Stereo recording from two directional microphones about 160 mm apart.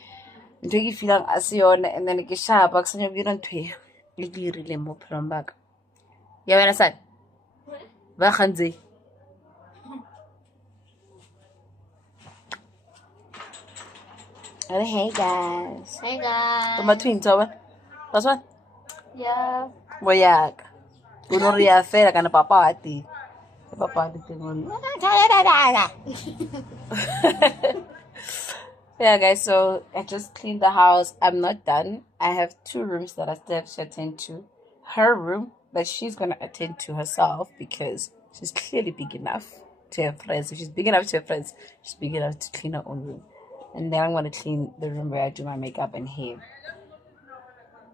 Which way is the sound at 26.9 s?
15° left (ahead or behind).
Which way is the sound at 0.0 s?
15° left (ahead or behind).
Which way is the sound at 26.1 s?
30° left (ahead or behind).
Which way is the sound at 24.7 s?
15° left (ahead or behind).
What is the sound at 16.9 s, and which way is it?
A woman's voice, 15° left (ahead or behind).